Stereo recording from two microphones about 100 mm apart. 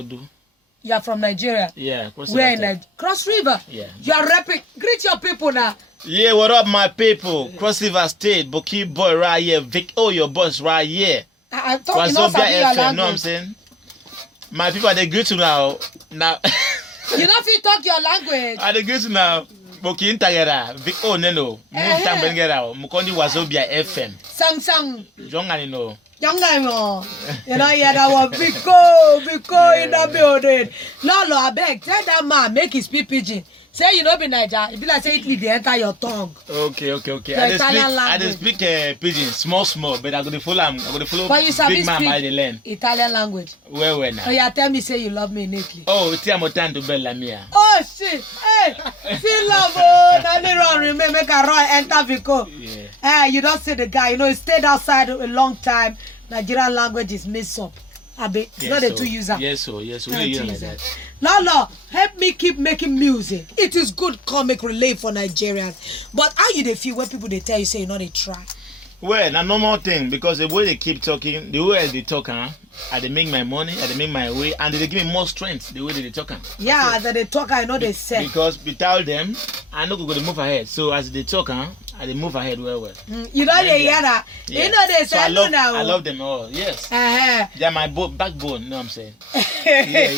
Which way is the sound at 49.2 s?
40° left (ahead or behind).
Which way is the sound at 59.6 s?
10° right (ahead or behind).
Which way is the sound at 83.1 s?
35° left (ahead or behind).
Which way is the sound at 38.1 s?
15° right (ahead or behind).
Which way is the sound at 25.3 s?
10° right (ahead or behind).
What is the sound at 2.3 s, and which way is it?
Speech, 20° left (ahead or behind).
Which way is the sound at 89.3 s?
20° left (ahead or behind).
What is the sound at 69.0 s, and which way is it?
Speech, 15° right (ahead or behind).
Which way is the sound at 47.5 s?
40° left (ahead or behind).